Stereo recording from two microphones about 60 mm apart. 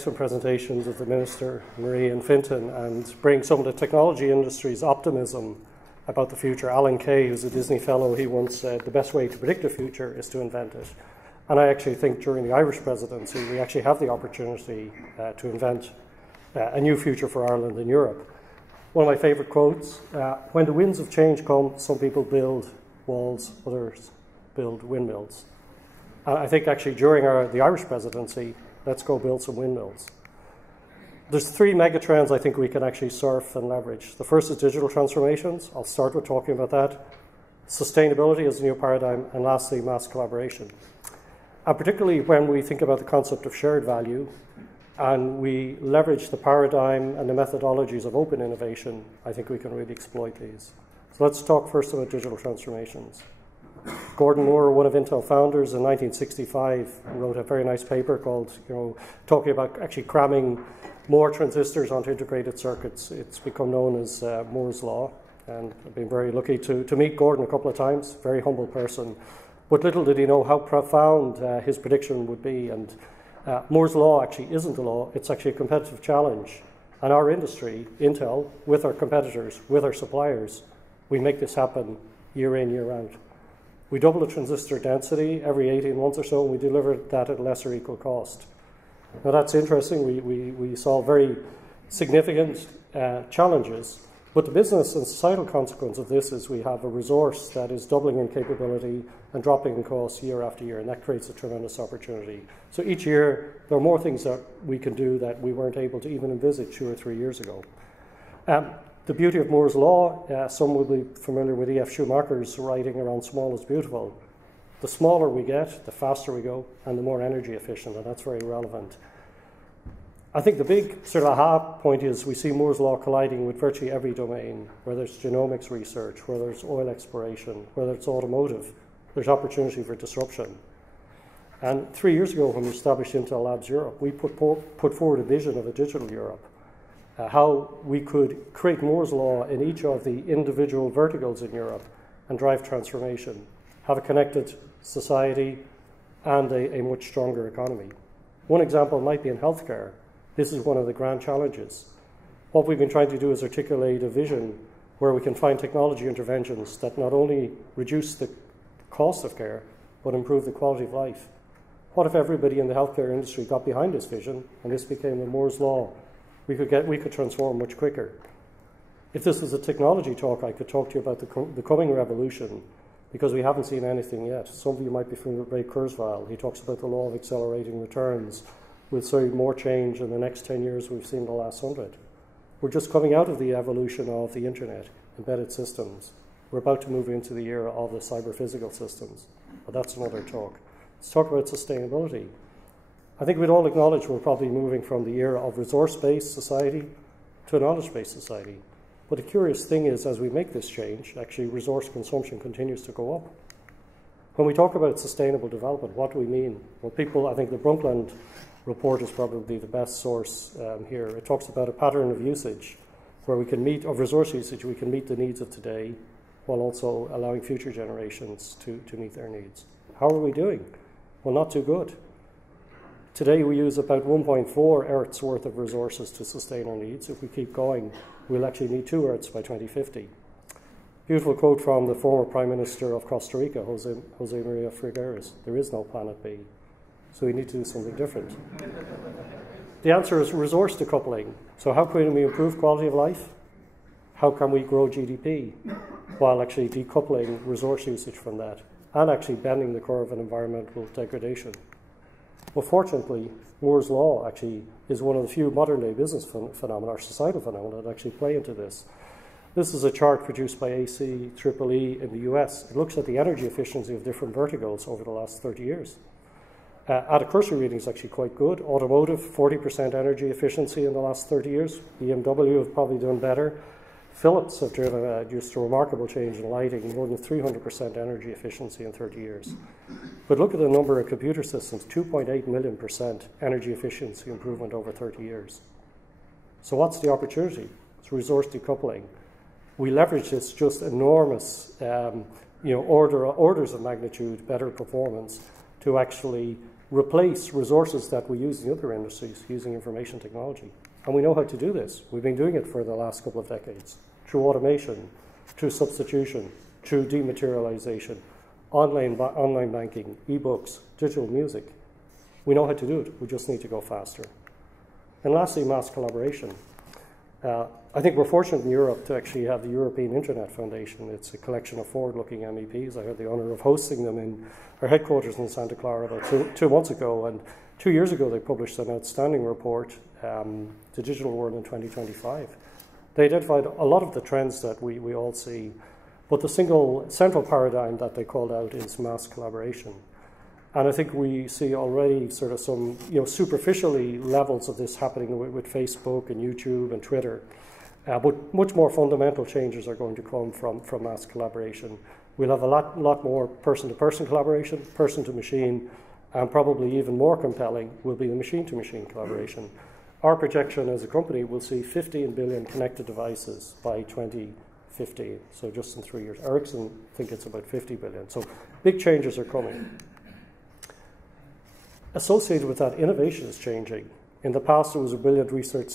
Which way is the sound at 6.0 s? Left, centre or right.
Centre.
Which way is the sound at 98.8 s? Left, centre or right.
Centre.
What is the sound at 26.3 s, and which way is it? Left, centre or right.
Speech, centre.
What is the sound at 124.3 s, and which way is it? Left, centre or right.
Speech, right.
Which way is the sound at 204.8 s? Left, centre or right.
Right.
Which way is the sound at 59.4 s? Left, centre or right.
Centre.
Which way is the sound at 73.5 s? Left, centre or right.
Centre.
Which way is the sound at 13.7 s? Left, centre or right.
Centre.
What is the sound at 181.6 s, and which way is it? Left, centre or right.
A man's voice, centre.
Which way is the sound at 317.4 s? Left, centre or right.
Centre.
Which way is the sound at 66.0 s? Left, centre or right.
Centre.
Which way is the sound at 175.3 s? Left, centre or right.
Centre.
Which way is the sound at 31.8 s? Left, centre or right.
Centre.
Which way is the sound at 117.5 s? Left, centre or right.
Centre.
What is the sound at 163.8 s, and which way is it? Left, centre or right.
Speech, right.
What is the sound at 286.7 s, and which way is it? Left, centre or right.
Speech, centre.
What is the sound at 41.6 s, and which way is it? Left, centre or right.
Speech, centre.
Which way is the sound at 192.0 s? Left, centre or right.
Centre.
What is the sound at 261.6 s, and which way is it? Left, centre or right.
Speech, right.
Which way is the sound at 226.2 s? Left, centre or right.
Centre.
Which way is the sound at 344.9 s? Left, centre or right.
Centre.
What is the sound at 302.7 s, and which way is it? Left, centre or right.
Speech, right.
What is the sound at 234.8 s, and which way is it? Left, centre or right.
A man's voice, centre.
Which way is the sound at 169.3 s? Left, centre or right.
Right.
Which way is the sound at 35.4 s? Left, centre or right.
Left.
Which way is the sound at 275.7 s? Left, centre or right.
Centre.